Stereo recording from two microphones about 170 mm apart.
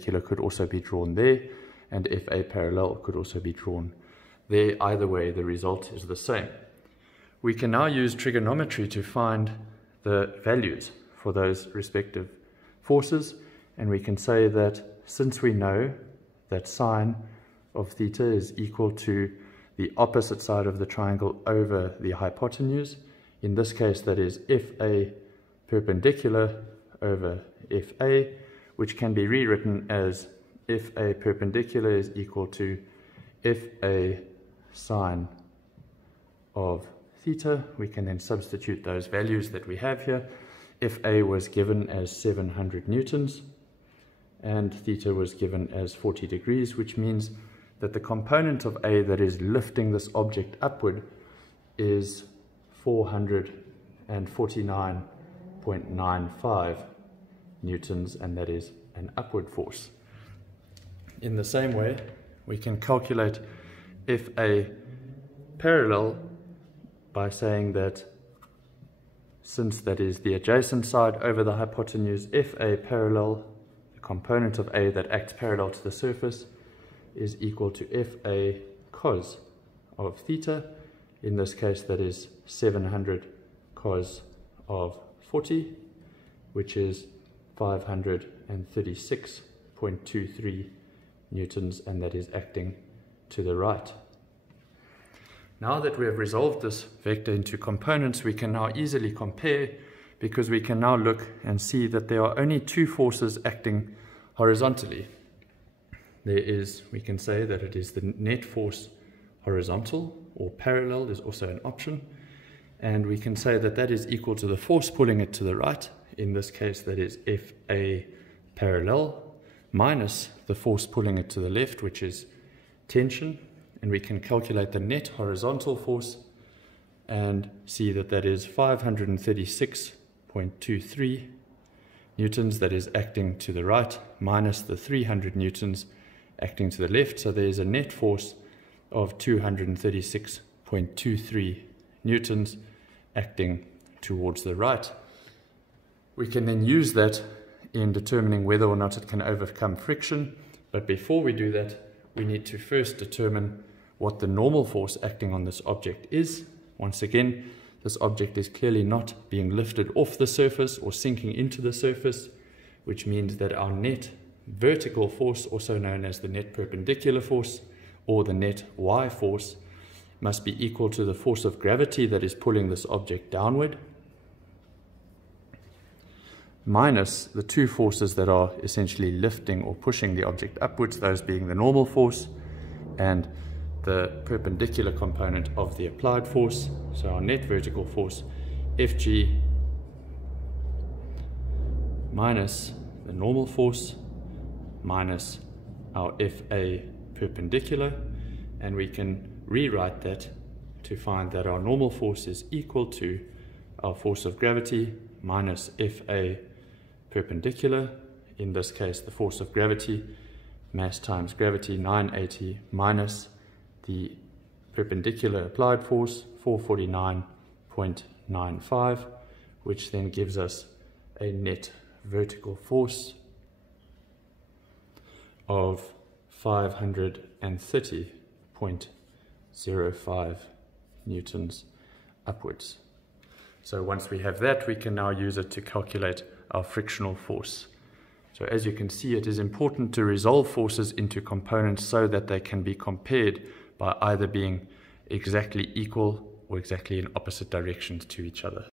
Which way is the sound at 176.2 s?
25° right (ahead or behind).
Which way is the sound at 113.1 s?
65° right (ahead or behind).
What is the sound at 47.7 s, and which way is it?
Speech, 15° left (ahead or behind).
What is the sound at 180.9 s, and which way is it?
Speech, 15° right (ahead or behind).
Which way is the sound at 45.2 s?
35° left (ahead or behind).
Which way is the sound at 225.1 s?
35° right (ahead or behind).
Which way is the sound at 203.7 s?
40° right (ahead or behind).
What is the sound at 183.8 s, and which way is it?
Speech, 15° right (ahead or behind).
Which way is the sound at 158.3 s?
30° right (ahead or behind).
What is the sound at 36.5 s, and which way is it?
Speech, 20° left (ahead or behind).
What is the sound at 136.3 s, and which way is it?
A man's voice, 45° right (ahead or behind).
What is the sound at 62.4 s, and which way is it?
A man's voice, 30° right (ahead or behind).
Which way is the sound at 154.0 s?
20° right (ahead or behind).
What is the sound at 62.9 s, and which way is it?
A man's voice, 10° right (ahead or behind).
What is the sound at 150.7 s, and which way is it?
Speech, 40° right (ahead or behind).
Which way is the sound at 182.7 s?
20° right (ahead or behind).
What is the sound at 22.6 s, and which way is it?
Speech, 30° left (ahead or behind).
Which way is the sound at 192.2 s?
35° right (ahead or behind).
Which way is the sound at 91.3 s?
30° left (ahead or behind).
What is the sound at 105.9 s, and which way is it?
A man's voice, 70° right (ahead or behind).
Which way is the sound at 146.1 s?
25° right (ahead or behind).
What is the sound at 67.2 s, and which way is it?
Speech, 10° left (ahead or behind).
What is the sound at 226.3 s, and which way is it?
Speech, 30° right (ahead or behind).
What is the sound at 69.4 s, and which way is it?
A man's voice, 10° left (ahead or behind).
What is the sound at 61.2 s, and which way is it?
Speech, 40° right (ahead or behind).